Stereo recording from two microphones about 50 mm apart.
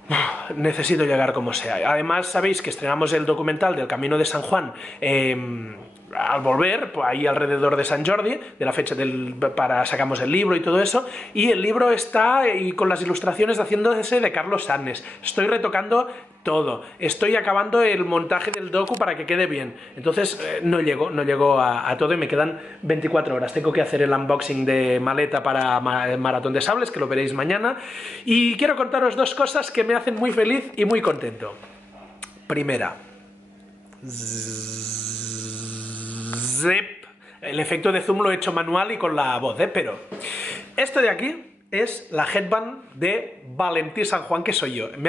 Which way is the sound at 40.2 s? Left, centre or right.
Centre.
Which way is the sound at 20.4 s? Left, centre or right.
Centre.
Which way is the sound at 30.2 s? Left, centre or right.
Left.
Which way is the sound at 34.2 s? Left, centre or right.
Centre.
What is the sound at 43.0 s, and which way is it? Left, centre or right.
A man's voice, centre.